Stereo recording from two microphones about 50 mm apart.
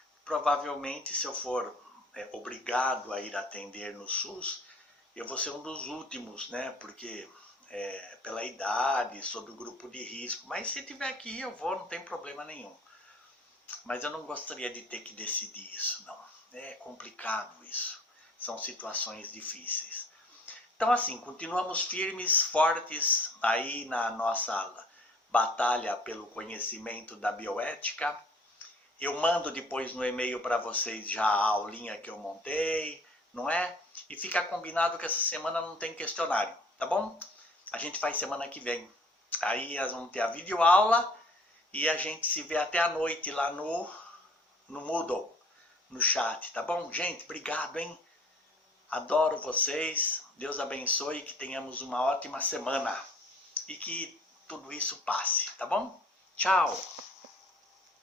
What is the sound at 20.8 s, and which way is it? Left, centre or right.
Speech, left.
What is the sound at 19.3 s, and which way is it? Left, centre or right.
Whispering, left.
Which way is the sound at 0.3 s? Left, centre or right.
Centre.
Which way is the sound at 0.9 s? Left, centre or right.
Left.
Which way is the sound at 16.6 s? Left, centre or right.
Left.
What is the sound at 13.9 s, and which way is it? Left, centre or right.
A man's voice, left.